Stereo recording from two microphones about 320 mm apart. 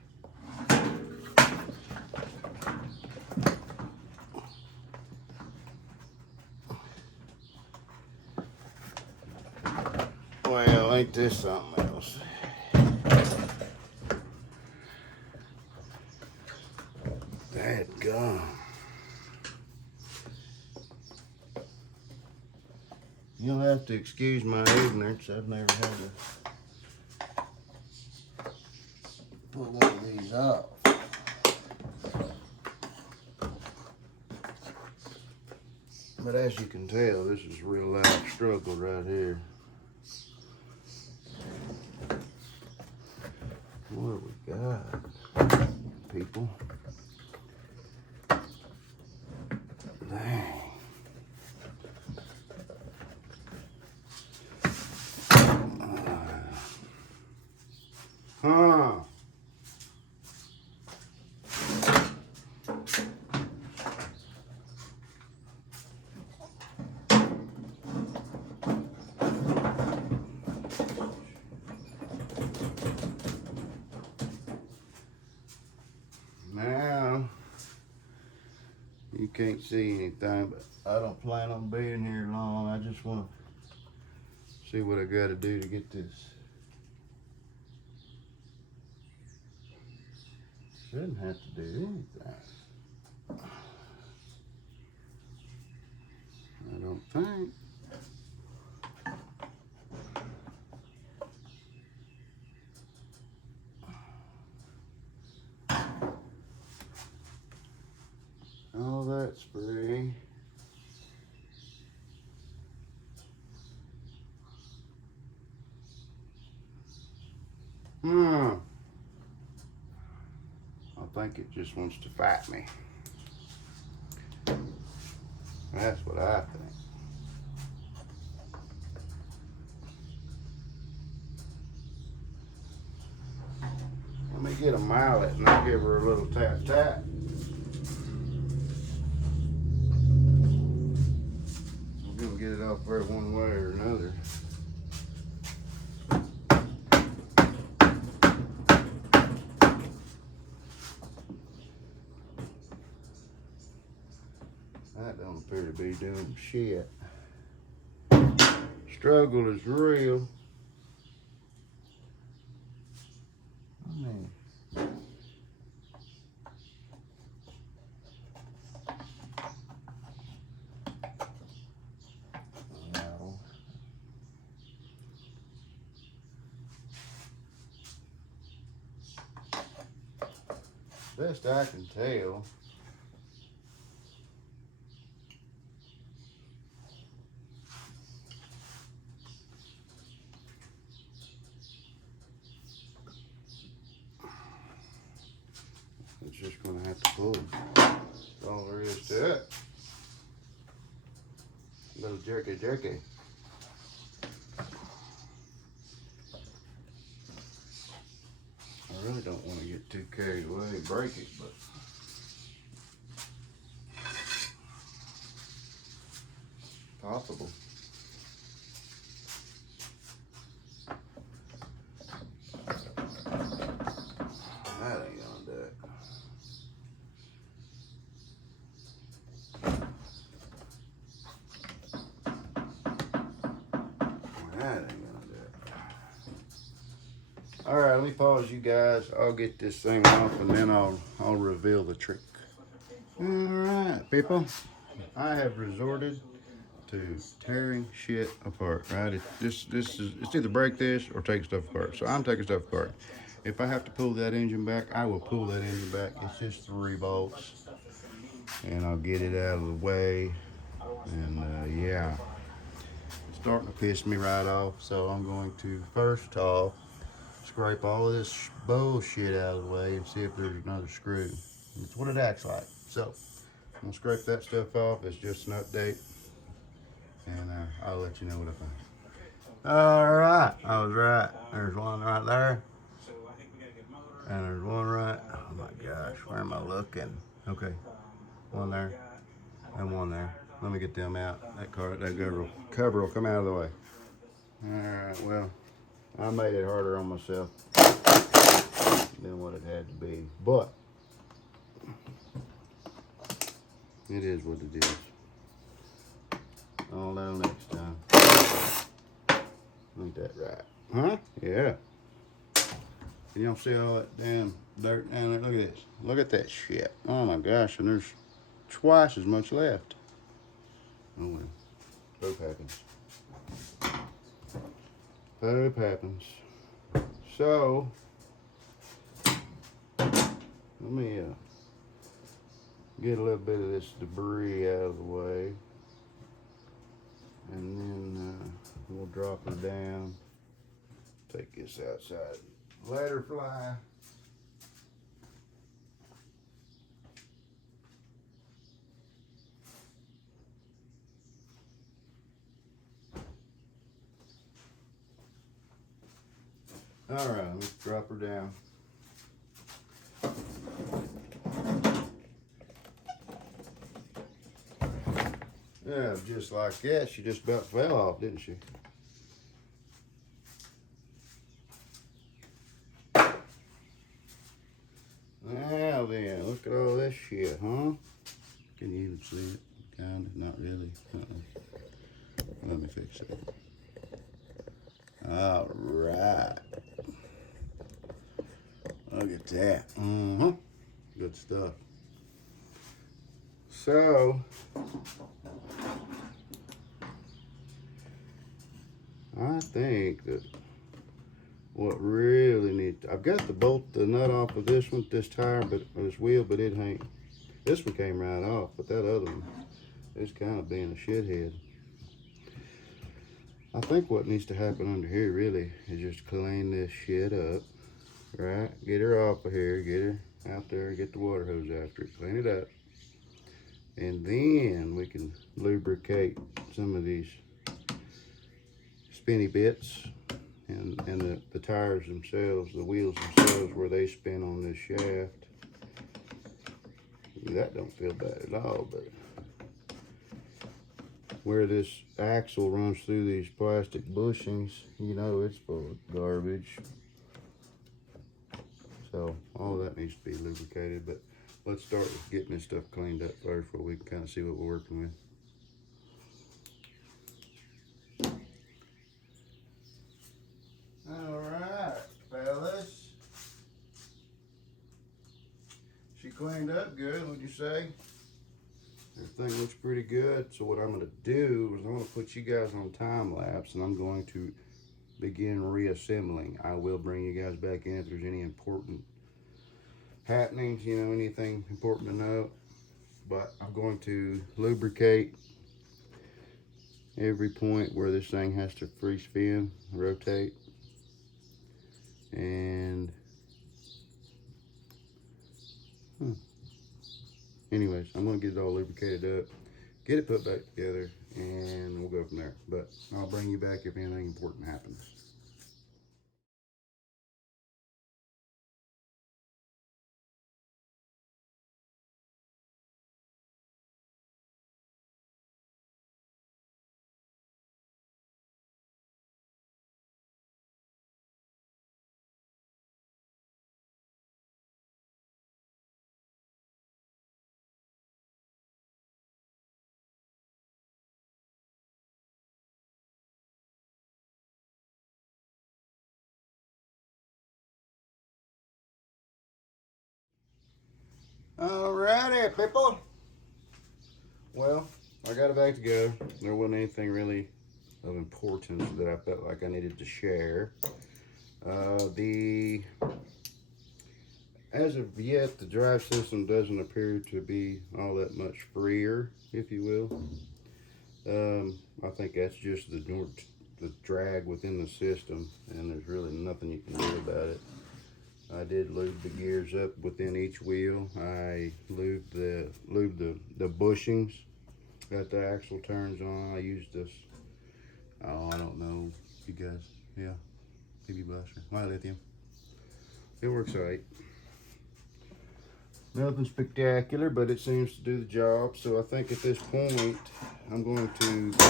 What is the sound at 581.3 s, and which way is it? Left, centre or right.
Speech, left.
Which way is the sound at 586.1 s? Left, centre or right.
Centre.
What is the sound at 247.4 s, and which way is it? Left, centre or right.
Speech, centre.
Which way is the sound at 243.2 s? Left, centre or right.
Centre.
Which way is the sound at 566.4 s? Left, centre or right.
Left.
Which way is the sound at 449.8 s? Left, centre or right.
Left.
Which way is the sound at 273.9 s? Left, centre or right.
Centre.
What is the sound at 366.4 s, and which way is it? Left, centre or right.
Speech, centre.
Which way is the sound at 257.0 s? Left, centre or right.
Centre.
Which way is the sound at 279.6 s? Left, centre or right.
Centre.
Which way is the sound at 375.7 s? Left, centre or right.
Left.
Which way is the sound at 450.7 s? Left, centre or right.
Left.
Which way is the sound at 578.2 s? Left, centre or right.
Left.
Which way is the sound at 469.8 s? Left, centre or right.
Left.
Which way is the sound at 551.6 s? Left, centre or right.
Left.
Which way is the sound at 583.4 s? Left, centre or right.
Left.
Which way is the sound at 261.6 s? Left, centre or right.
Centre.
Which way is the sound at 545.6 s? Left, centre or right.
Left.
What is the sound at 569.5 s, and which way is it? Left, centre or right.
Speech, left.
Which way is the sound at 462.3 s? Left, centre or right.
Centre.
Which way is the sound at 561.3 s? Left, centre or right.
Left.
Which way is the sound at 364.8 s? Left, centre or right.
Centre.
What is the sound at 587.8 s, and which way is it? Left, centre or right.
Speech, left.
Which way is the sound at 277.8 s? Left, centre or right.
Centre.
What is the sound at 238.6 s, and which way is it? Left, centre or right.
Speech, right.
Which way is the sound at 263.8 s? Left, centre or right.
Centre.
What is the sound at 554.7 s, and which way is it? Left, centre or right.
Speech, left.